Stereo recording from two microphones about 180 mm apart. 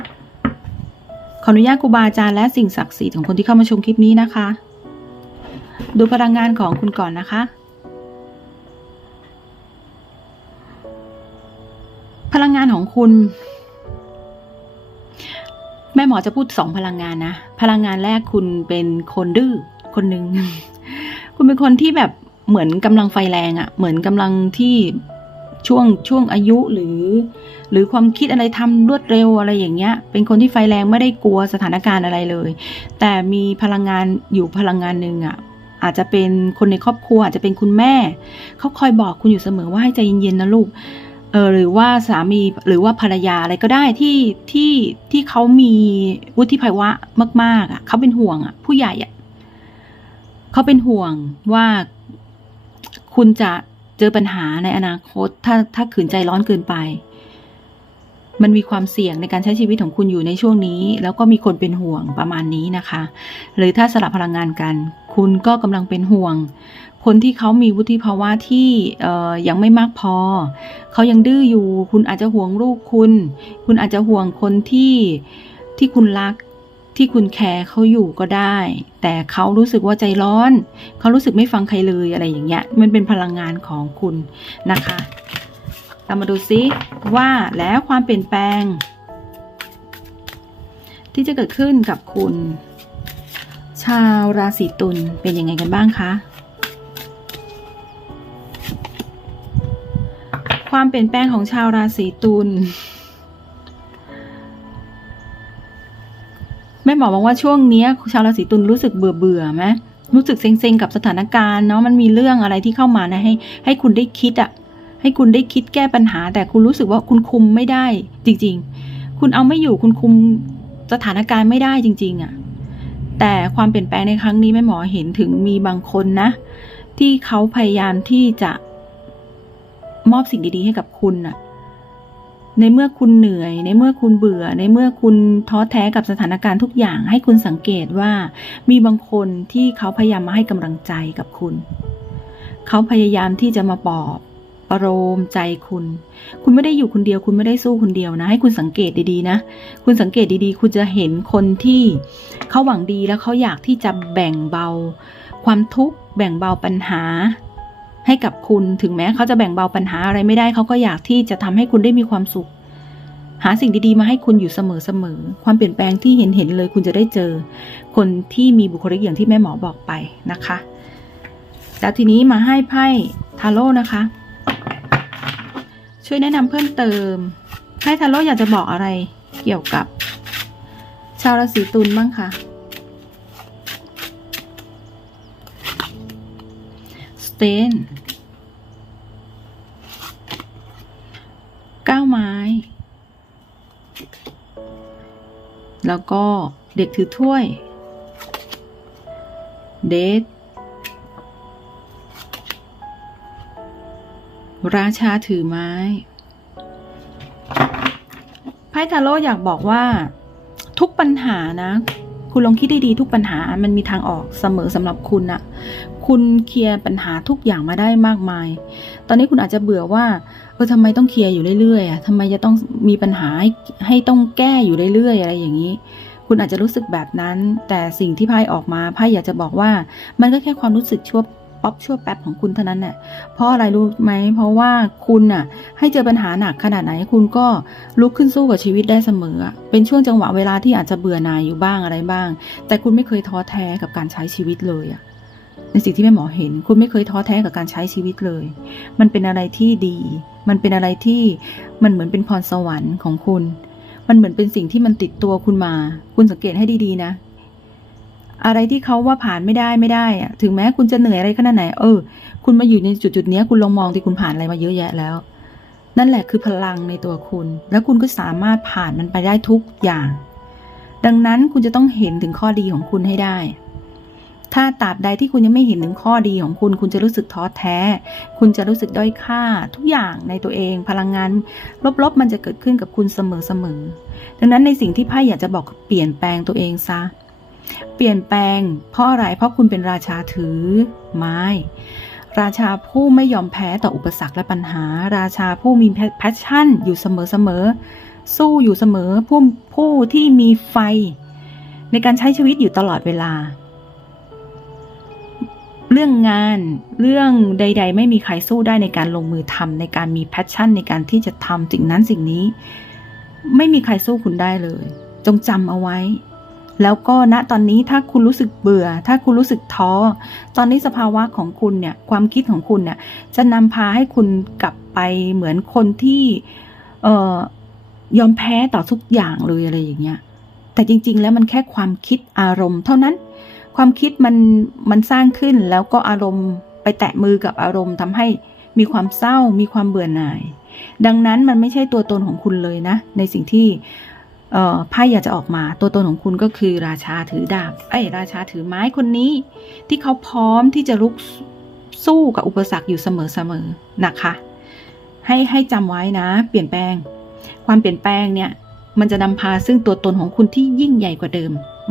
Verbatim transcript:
ขออนุญาตครูบาอาจารย์และสิ่งศักดิ์สิทธิ์ของคนที่เข้ามาชมคลิปนี้นะคะดูพลังงานของคุณก่อนนะคะพลังงานของคุณแม่หมอจะพูดสองพลังงานนะพลังงานแรกคุณเป็นคนดื้อคนหนึ่ง คุณเป็นคนที่แบบเหมือนกำลังไฟแรงอะ่ะเหมือนกำลังที่ช่วงช่วงอายุหรือหรือความคิดอะไรทำรวดเร็วอะไรอย่างเงี้ยเป็นคนที่ไฟแรงไม่ได้กลัวสถานการณ์อะไรเลยแต่มีพลังงานอยู่พลังงานหนึ่งอ่ะอาจจะเป็นคนในครอบครัวอาจจะเป็นคุณแม่เขาคอยบอกคุณอยู่เสมอว่าให้ใจเย็นๆนะลูกเออหรือว่าสามีหรือว่าภรรยาอะไรก็ได้ที่ที่ที่เขามีวุฒิภาวะมากๆอ่ะเขาเป็นห่วงอ่ะผู้ใหญ่อ่ะเขาเป็นห่วงว่าคุณจะเจอปัญหาในอนาคตถ้าถ้าขืนใจร้อนเกินไปมันมีความเสี่ยงในการใช้ชีวิตของคุณอยู่ในช่วงนี้แล้วก็มีคนเป็นห่วงประมาณนี้นะคะหรือถ้าสลับพลังงานกันคุณก็กำลังเป็นห่วงคนที่เขามีวุฒิภาวะที่เอ่อยังไม่มากพอเขายังดื้ออยู่คุณอาจจะห่วงลูกคุณคุณอาจจะห่วงคนที่ที่คุณรักที่คุณแคร์เขาอยู่ก็ได้แต่เขารู้สึกว่าใจร้อนเขารู้สึกไม่ฟังใครเลยอะไรอย่างเงี้ยมันเป็นพลังงานของคุณนะคะเรามาดูซิว่าแล้วความเปลี่ยนแปลงที่จะเกิดขึ้นกับคุณชาวราศีตุลเป็นยังไงกันบ้างคะความเปลี่ยนแปลงของชาวราศีตุลแม่หมอบอกว่าช่วงนี้ชาวราศีตุลรู้สึกเบื่อเบื่อไหมรู้สึกเซ็งๆกับสถานการณ์เนาะมันมีเรื่องอะไรที่เข้ามานะให้ให้คุณได้คิดอะให้คุณได้คิดแก้ปัญหาแต่คุณรู้สึกว่าคุณคุมไม่ได้จริงๆคุณเอาไม่อยู่คุณคุมสถานการณ์ไม่ได้จริงๆอะแต่ความเปลี่ยนแปลงในครั้งนี้แม่หมอเห็นถึงมีบางคนนะที่เขาพยายามที่จะมอบสิ่งดีๆให้กับคุณอะในเมื่อคุณเหนื่อยในเมื่อคุณเบื่อในเมื่อคุณท้อแท้กับสถานการณ์ทุกอย่างให้คุณสังเกตว่ามีบางคนที่เขาพยายามมาให้กำลังใจกับคุณเขาพยายามที่จะมาปลอบประโลมใจคุณคุณไม่ได้อยู่คนเดียวคุณไม่ได้สู้คนเดียวนะให้คุณสังเกตดีๆนะคุณสังเกตดีๆคุณจะเห็นคนที่เขาหวังดีแล้วเขาอยากที่จะแบ่งเบาความทุกข์แบ่งเบาปัญหาให้กับคุณถึงแม้เขาจะแบ่งเบาปัญหาอะไรไม่ได้เขาก็อยากที่จะทำให้คุณได้มีความสุขหาสิ่งดีๆมาให้คุณอยู่เสมอๆความเปลี่ยนแปลงที่เห็นเห็นเลยคุณจะได้เจอคนที่มีบุคลิกอย่างที่แม่หมอบอกไปนะคะแล้วทีนี้มาให้ไพ่ทาโร่นะคะช่วยแนะนำเพิ่มเติมไพ่ทาโร่อยากจะบอกอะไรเกี่ยวกับชาวราศีตุลบ้างคะเก้าไม้ แล้วก็เด็กถือถ้วยเดทราชาถือไม้ไพ่ทาโร่อยากบอกว่าทุกปัญหานะคุณลองคิดดีๆทุกปัญหามันมีทางออกเสมอสำหรับคุณน่ะคุณเคลียร์ปัญหาทุกอย่างมาได้มากมายตอนนี้คุณอาจจะเบื่อว่าเออทำไมต้องเคลียร์อยู่เรื่อยๆอ่ะทำไมจะต้องมีปัญหาให้ให้ต้องแก้อยู่เรื่อยๆอะไรอย่างนี้คุณอาจจะรู้สึกแบบนั้นแต่สิ่งที่ไพ่ออกมาไพ่อยากจะบอกว่ามันก็แค่ความรู้สึกชั่วป๊อปชั่วแป๊บของคุณเท่านั้นแหละเพราะอะไรรู้ไหมเพราะว่าคุณน่ะให้เจอปัญหาหนักขนาดไหนคุณก็ลุกขึ้นสู้กับชีวิตได้เสมอเป็นช่วงจังหวะเวลาที่อาจจะเบื่อหน่ายอยู่บ้างอะไรบ้างแต่คุณไม่เคยท้อแท้กับการใช้ชีวิตเลยอะในสิ่งที่แม่หมอเห็นคุณไม่เคยท้อแท้กับการใช้ชีวิตเลยมันเป็นอะไรที่ดีมันเป็นอะไรที่มันเหมือนเป็นพรสวรรค์ของคุณมันเหมือนเป็นสิ่งที่มันติดตัวคุณมาคุณสังเกตให้ดีๆนะอะไรที่เขาว่าผ่านไม่ได้ไม่ได้อะถึงแม้คุณจะเหนื่อยอะไรขนาดไหนเออคุณมาอยู่ในจุดๆนี้คุณลองมองที่คุณผ่านอะไรมาเยอะแยะแล้วนั่นแหละคือพลังในตัวคุณแล้วคุณก็สามารถผ่านมันไปได้ทุกอย่างดังนั้นคุณจะต้องเห็นถึงข้อดีของคุณให้ได้ถ้าตราบใดที่คุณยังไม่เห็นถึงข้อดีของคุณคุณจะรู้สึกท้อแท้คุณจะรู้สึกด้อยค่าทุกอย่างในตัวเองพลังงานลบๆมันจะเกิดขึ้นกับคุณเสมอๆดังนั้นในสิ่งที่ไพ่อยากจะบอกเปลี่ยนแปลงตัวเองซะเปลี่ยนแปลงเพราะอะไรเพราะคุณเป็นราชาถือไม้ราชาผู้ไม่ยอมแพ้ต่ออุปสรรคและปัญหาราชาผู้มีแพชชั่นอยู่เสมอๆสู้อยู่เสมอผู้ผู้ที่มีไฟในการใช้ชีวิตอยู่ตลอดเวลาเรื่องงานเรื่องใดๆไม่มีใครสู้ได้ในการลงมือทำในการมีแพชชั่นในการที่จะทำสิ่งนั้นสิ่งนี้ไม่มีใครสู้คุณได้เลยจงจำเอาไว้แล้วก็ณตอนนี้ถ้าคุณรู้สึกเบื่อถ้าคุณรู้สึกท้อตอนนี้สภาวะของคุณเนี่ยความคิดของคุณเนี่ยจะนำพาให้คุณกลับไปเหมือนคนที่เอ่อยอมแพ้ต่อทุกอย่างเลยอะไรอย่างเงี้ยแต่จริงๆแล้วมันแค่ความคิดอารมณ์เท่านั้นความคิดมันมันสร้างขึ้นแล้วก็อารมณ์ไปแตะมือกับอารมณ์ทำให้มีความเศร้ามีความเบื่อหน่ายดังนั้นมันไม่ใช่ตัวตนของคุณเลยนะในสิ่งที่เอ่อไพ่อยากจะออกมาตัวตนของคุณก็คือราชาถือดาบไอ้ราชาถือไม้คนนี้ที่เขาพร้อมที่จะลุกสู้กับอุปสรรคอยู่เสมอๆนะคะให้ให้จำไว้นะเปลี่ยนแปลงความเปลี่ยนแปลงเนี่ยมันจะนำพาซึ่งตัวตนของคุณที่ยิ่งใหญ่กว่าเดิม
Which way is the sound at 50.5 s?
Centre (ahead or behind).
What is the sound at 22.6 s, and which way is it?
Speech, centre (ahead or behind).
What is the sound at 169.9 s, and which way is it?
Speech, centre (ahead or behind).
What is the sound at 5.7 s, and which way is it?
Speech, centre (ahead or behind).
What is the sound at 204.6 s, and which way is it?
Speech, centre (ahead or behind).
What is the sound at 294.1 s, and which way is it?
Speech, 20° left (ahead or behind).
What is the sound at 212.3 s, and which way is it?
A woman's voice, 15° left (ahead or behind).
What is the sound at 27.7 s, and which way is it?
Speech, 15° left (ahead or behind).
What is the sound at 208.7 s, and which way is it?
A woman's voice, 5° right (ahead or behind).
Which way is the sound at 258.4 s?
15° left (ahead or behind).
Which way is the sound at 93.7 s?
15° left (ahead or behind).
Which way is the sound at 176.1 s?
5° right (ahead or behind).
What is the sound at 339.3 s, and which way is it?
A woman's voice, 15° left (ahead or behind).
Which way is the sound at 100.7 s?
Centre (ahead or behind).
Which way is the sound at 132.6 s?
10° left (ahead or behind).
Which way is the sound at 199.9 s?
Centre (ahead or behind).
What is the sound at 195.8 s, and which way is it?
Speech, centre (ahead or behind).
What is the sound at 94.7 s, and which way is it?
Speech, centre (ahead or behind).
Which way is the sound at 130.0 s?
10° left (ahead or behind).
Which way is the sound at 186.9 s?
5° left (ahead or behind).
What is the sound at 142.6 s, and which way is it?
A woman's voice, 10° left (ahead or behind).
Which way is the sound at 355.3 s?
15° right (ahead or behind).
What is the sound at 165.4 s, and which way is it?
A woman's voice, 15° left (ahead or behind).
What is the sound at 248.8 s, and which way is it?
Speech, 10° left (ahead or behind).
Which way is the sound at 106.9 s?
Centre (ahead or behind).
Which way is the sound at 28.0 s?
Centre (ahead or behind).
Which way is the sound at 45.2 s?
Centre (ahead or behind).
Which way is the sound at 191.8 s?
5° right (ahead or behind).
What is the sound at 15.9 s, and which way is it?
Speech, centre (ahead or behind).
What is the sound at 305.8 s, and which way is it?
Speech, 10° left (ahead or behind).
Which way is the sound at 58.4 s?
Centre (ahead or behind).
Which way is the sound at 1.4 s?
Centre (ahead or behind).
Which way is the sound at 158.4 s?
Centre (ahead or behind).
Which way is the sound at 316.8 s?
15° left (ahead or behind).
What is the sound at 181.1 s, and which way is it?
Speech, 15° left (ahead or behind).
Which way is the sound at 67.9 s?
Centre (ahead or behind).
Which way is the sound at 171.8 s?
5° left (ahead or behind).